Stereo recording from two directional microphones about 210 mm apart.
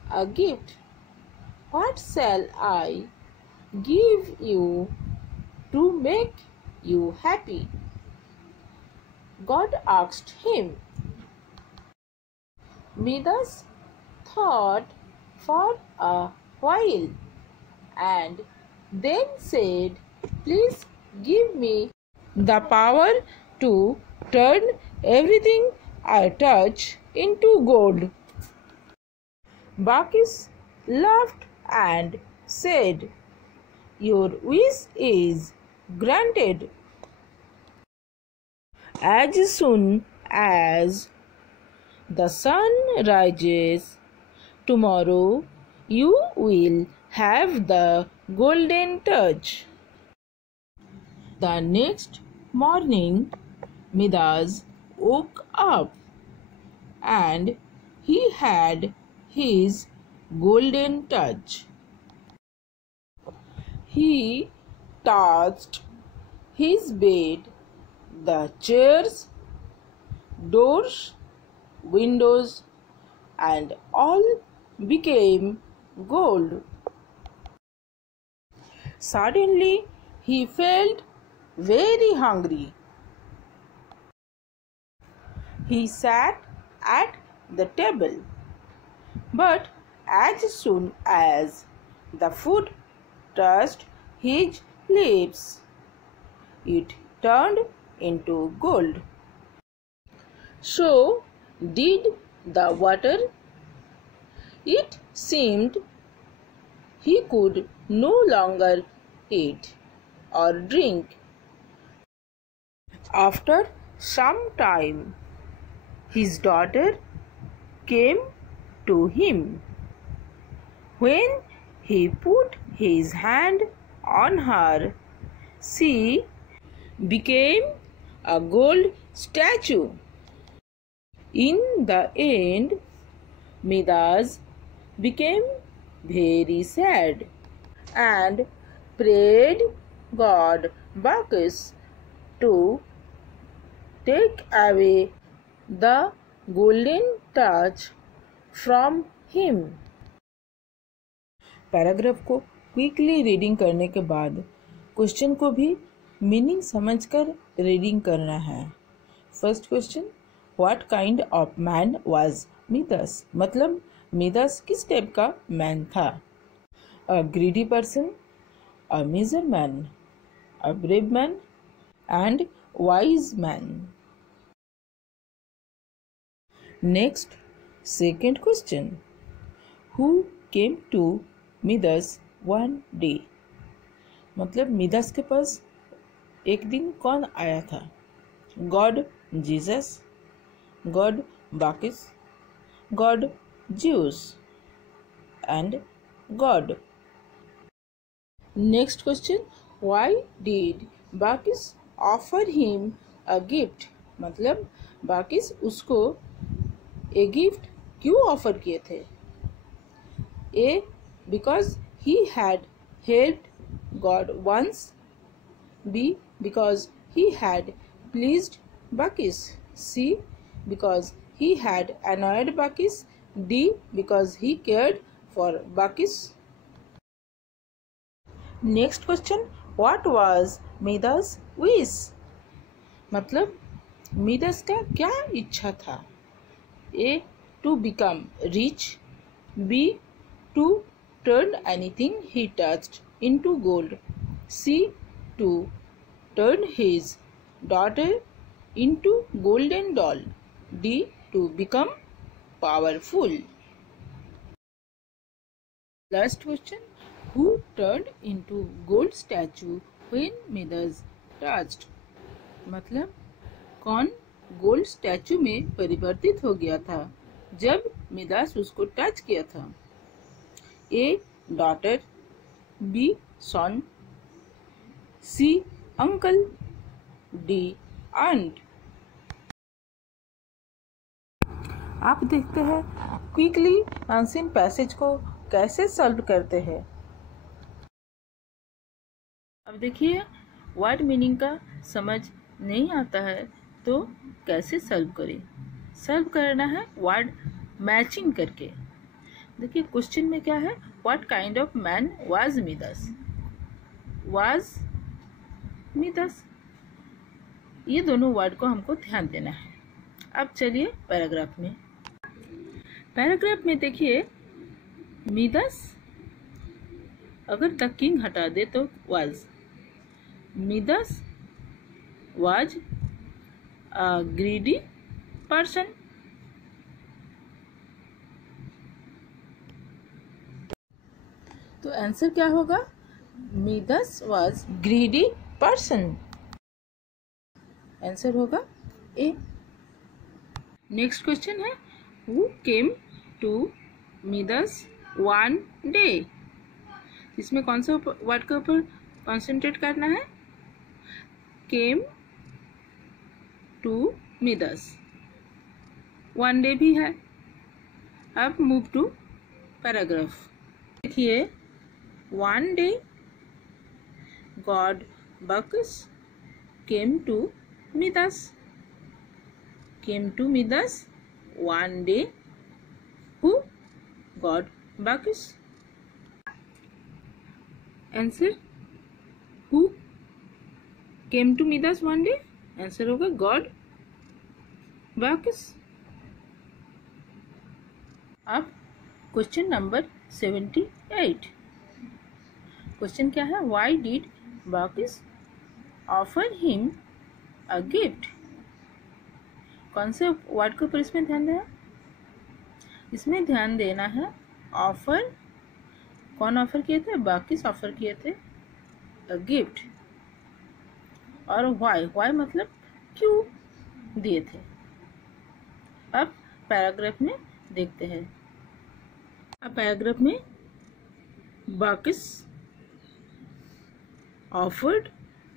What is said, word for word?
a gift. What shall I give you to make you happy? God asked him. Midas thought for a while and then said, "Please give me the power to turn everything I touch into gold." Bacchus laughed and said, "Your wish is granted." As soon as the sun rises tomorrow, you will have the golden touch. The next morning, Midas woke up and he had his golden touch. He touched his bed, the chairs, doors, windows, and all became gold. Suddenly, he felt very hungry. He sat at the table, but as soon as the food touched his lips, it turned into gold. So did the water. It seemed he could no longer eat or drink. After some time, his daughter came to him. When he put his hand on her, she became a gold statue. In the end, Midas became very sad and prayed God Bacchus to take away the golden touch from him. Paragraph को quickly reading करने के बाद question को भी meaning समझकर reading करना है. First question, what kind of man was Midas? मतलब मिदास किस टाइप का मैन था? A greedy person, a measure man, a brave man and wise man. Next, second question, who came to Midas one day? मतलब Midas के पास एक दिन कौन आया था? God Jesus, God बाकिस, God juice and God. Next question, why did बाकिस offer him a gift? मतलब बाकिस उसको एक गिफ्ट क्यों ऑफर किए थे? ए, because he had helped God once. B, because he had pleased Bacchus. C, because he had annoyed Bacchus. D, because he cared for Bacchus. Next question, what was Midas wish, मतलब Midas का क्या इच्छा था? ए to become rich, B to turn anything he touched into gold, C to turn his daughter into golden doll, D to become powerful. Last question, who turned into gold statue when Midas touched, मतलब कौन gold statue में परिवर्तित हो गया था जब Midas उसको touch किया था? ए daughter, B son, C uncle, D aunt. आप देखते हैं क्विकली आंसर पैसेज को कैसे सॉल्व करते हैं। अब देखिए वर्ड मीनिंग का समझ नहीं आता है तो कैसे सॉल्व करें। सॉल्व करना है वर्ड मैचिंग करके। देखिए क्वेश्चन में क्या है, what kind of man was Midas, was Midas, ये दोनों वर्ड को हमको ध्यान देना है। अब चलिए पैराग्राफ में। पैराग्राफ में देखिए मिदास, अगर द किंग हटा दे तो was, Midas was a greedy person. तो आंसर क्या होगा, Midas was greedy person. Answer होगा ए। नेक्स्ट क्वेश्चन है, who came to Midas one day, इसमें कौन सा वर्ड के ऊपर कॉन्सेंट्रेट करना है? Came to Midas, one day भी है। अब मूव टू पैराग्राफ। देखिए one day God box came to Midas, came to Midas one day, who God box. Answer who came to Midas one day, answer होगा God बकस। अब question number seventy eight. Question क्या है, why did box offer him a gift, कौन से word के ऊपर इसमें ध्यान देना? इसमें ध्यान देना है ऑफर, कौन ऑफर किए थे? बकस ऑफर किए थे अ गिफ्ट। और वाई, वाई मतलब क्यों दिए थे। अब पैराग्राफ में देखते हैं। अब पैराग्राफ में बकस ऑफर्ड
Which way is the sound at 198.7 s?
35° left (ahead or behind).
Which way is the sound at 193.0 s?
25° left (ahead or behind).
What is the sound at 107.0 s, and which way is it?
Speech, 25° left (ahead or behind).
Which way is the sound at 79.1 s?
30° left (ahead or behind).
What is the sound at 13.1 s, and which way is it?
A woman's voice, 20° left (ahead or behind).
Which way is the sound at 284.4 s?
25° left (ahead or behind).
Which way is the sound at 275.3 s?
25° left (ahead or behind).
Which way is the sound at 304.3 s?
20° left (ahead or behind).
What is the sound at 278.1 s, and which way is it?
Speech, 25° left (ahead or behind).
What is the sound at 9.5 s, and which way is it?
A woman's voice, 25° left (ahead or behind).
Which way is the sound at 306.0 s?
20° left (ahead or behind).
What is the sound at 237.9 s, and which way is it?
A woman's voice, 30° left (ahead or behind).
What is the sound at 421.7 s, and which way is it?
Speech, 25° left (ahead or behind).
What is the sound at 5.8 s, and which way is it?
A woman's voice, 20° left (ahead or behind).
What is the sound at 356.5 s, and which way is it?
Speech, 60° left (ahead or behind).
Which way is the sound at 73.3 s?
25° left (ahead or behind).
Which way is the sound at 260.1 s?
30° left (ahead or behind).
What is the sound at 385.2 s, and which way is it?
A woman's voice, 20° left (ahead or behind).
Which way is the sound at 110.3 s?
25° left (ahead or behind).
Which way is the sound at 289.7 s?
25° left (ahead or behind).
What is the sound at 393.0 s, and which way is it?
A woman's voice, 20° left (ahead or behind).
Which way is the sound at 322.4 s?
20° left (ahead or behind).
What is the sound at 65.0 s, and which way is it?
Speech, 25° left (ahead or behind).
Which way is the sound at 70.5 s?
20° left (ahead or behind).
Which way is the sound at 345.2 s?
20° left (ahead or behind).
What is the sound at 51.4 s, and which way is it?
Speech, 25° left (ahead or behind).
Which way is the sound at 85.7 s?
25° left (ahead or behind).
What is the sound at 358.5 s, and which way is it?
A woman's voice, 20° left (ahead or behind).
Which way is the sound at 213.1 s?
25° left (ahead or behind).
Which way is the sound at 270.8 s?
25° left (ahead or behind).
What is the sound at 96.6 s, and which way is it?
Speech, 25° left (ahead or behind).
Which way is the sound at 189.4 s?
30° left (ahead or behind).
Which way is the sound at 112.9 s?
45° left (ahead or behind).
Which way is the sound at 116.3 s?
35° left (ahead or behind).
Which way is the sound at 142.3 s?
20° left (ahead or behind).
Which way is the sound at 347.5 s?
20° left (ahead or behind).